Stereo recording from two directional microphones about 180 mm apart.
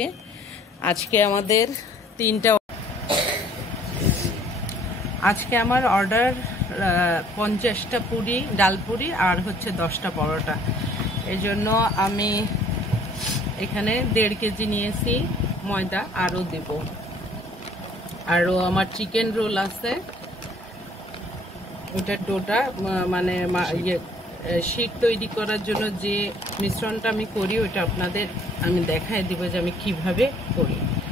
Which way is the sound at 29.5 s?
Centre (ahead or behind).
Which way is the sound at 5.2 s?
10° left (ahead or behind).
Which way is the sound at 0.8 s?
10° left (ahead or behind).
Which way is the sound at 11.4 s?
15° left (ahead or behind).